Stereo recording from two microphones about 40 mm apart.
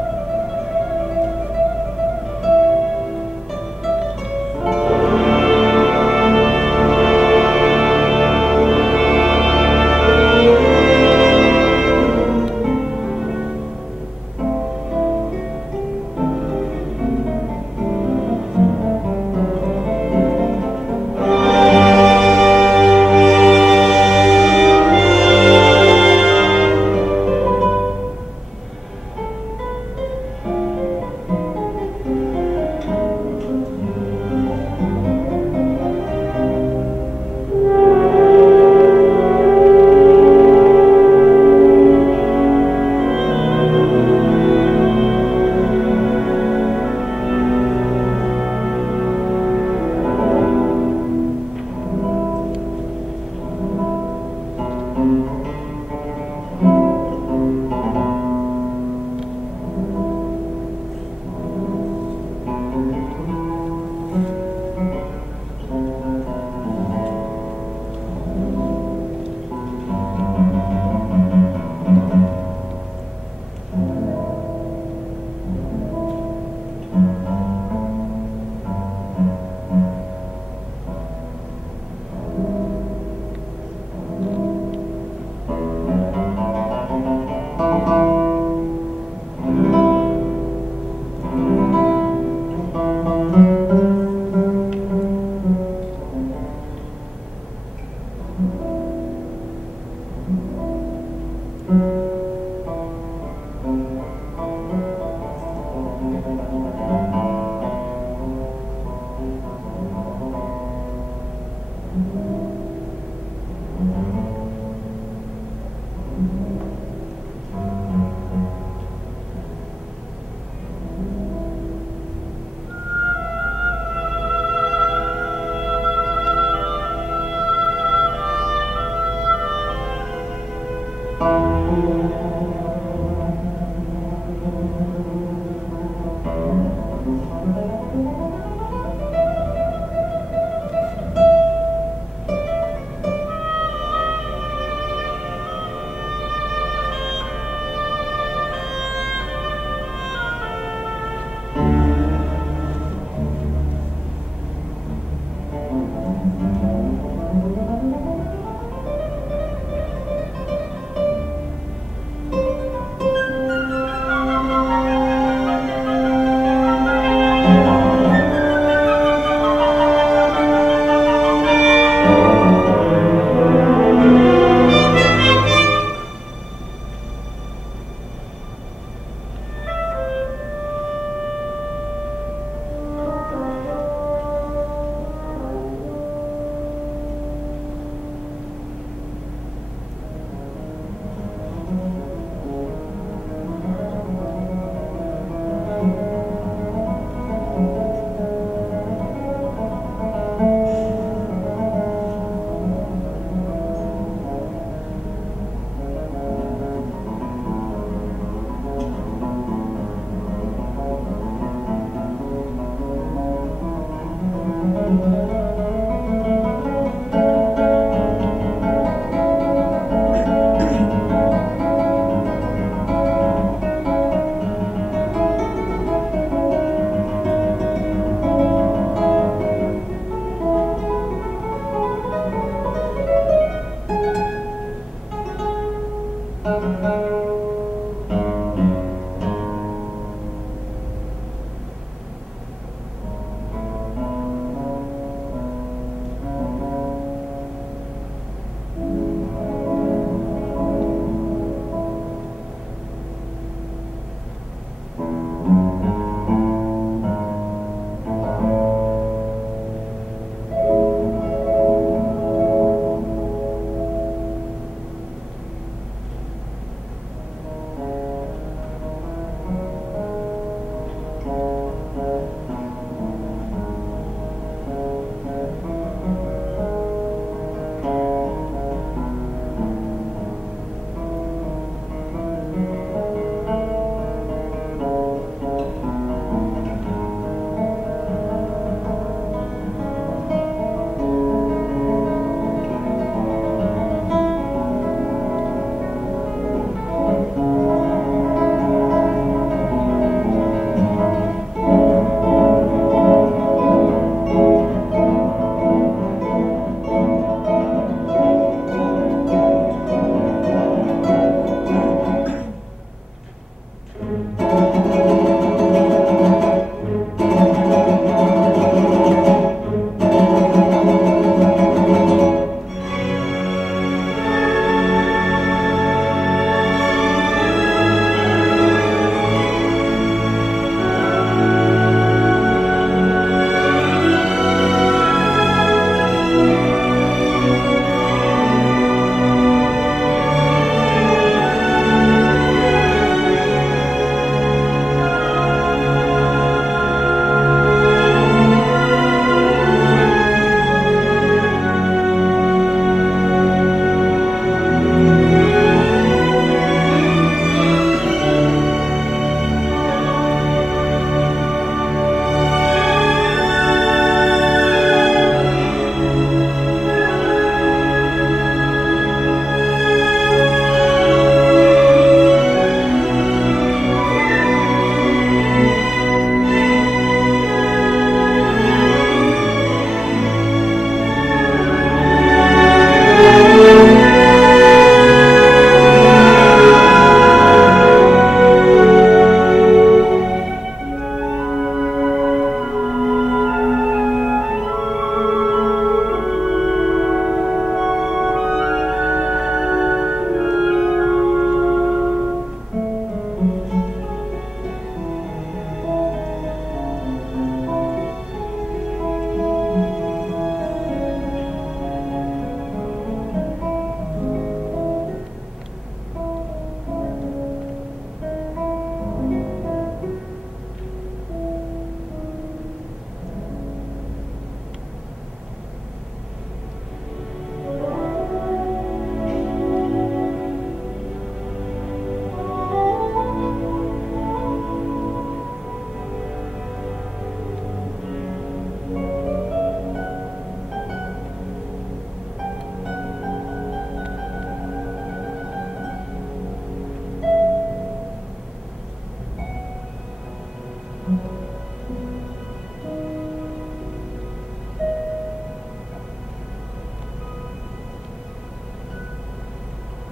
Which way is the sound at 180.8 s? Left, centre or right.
Centre.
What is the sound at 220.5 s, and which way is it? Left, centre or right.
Music, right.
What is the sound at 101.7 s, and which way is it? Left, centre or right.
Music, centre.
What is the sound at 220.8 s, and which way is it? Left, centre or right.
Music, centre.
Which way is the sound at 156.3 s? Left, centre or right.
Centre.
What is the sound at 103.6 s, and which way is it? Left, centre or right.
Music, centre.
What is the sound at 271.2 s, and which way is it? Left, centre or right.
Music, centre.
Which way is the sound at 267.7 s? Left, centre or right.
Centre.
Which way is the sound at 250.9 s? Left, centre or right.
Right.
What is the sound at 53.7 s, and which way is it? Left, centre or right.
Music, centre.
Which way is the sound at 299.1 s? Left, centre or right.
Centre.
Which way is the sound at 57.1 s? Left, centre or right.
Centre.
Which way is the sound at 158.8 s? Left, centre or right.
Centre.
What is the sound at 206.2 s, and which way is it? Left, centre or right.
Music, centre.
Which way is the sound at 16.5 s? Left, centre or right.
Centre.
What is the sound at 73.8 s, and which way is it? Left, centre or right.
Music, centre.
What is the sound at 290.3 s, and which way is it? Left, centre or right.
Music, centre.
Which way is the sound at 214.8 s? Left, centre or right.
Centre.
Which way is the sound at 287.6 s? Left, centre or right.
Centre.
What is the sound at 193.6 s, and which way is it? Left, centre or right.
Music, centre.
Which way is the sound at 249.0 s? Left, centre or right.
Centre.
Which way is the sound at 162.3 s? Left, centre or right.
Centre.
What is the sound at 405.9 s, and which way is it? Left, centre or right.
Music, centre.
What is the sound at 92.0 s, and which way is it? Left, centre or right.
Music, centre.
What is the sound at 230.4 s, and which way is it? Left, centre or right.
Music, centre.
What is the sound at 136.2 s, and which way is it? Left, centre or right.
Music, centre.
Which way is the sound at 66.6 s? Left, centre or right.
Centre.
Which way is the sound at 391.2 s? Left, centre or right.
Centre.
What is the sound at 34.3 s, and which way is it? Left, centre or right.
Music, centre.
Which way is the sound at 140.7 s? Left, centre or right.
Centre.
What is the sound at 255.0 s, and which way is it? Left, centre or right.
Music, centre.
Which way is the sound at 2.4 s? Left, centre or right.
Centre.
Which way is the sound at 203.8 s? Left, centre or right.
Centre.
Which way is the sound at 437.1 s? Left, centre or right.
Centre.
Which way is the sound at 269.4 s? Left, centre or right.
Centre.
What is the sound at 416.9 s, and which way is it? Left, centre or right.
Music, centre.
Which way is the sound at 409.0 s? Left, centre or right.
Centre.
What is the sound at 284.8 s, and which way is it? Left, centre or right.
Music, right.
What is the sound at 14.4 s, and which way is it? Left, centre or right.
Music, centre.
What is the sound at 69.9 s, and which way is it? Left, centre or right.
Music, centre.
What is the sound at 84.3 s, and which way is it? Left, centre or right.
Music, centre.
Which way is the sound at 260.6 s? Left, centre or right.
Centre.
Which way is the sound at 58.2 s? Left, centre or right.
Right.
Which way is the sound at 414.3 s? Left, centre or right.
Centre.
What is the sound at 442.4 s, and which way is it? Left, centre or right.
Music, centre.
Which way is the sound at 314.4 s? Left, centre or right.
Centre.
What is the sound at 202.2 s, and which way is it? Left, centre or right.
Music, right.